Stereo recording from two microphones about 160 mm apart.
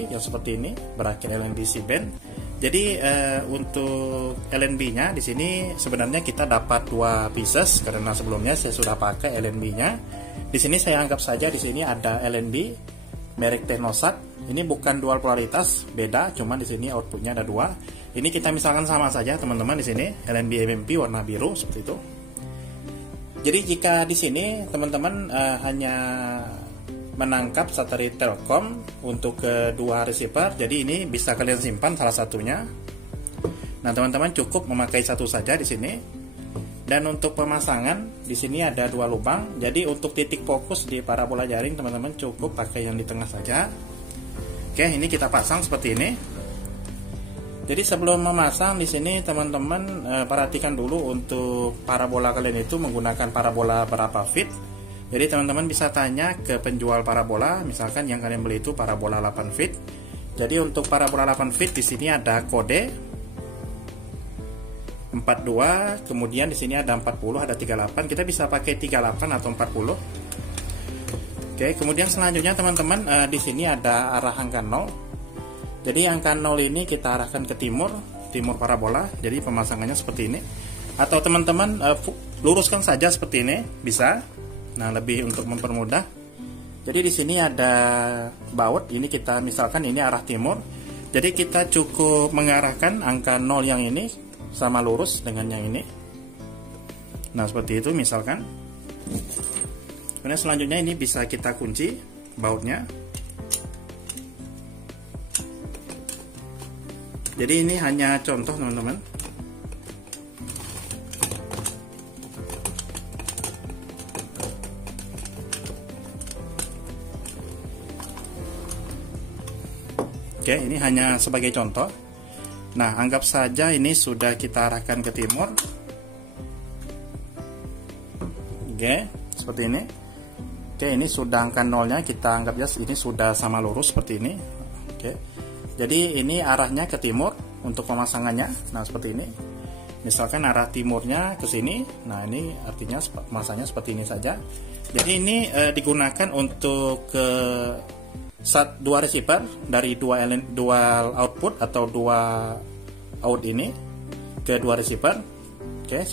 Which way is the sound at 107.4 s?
85° right.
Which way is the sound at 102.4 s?
80° right.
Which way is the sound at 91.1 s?
60° right (ahead or behind).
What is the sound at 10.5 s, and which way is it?
Speech, 50° right (ahead or behind).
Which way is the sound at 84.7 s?
65° right (ahead or behind).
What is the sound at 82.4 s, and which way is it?
Speech, 50° right (ahead or behind).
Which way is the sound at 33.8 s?
70° right (ahead or behind).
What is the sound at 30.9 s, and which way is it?
Speech, 65° right (ahead or behind).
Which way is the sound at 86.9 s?
30° right (ahead or behind).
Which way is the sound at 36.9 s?
55° right (ahead or behind).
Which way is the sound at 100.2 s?
50° right (ahead or behind).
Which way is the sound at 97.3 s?
55° right (ahead or behind).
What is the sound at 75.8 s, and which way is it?
Speech, 30° right (ahead or behind).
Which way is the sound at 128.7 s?
45° right (ahead or behind).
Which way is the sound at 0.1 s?
35° right (ahead or behind).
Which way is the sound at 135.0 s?
35° right (ahead or behind).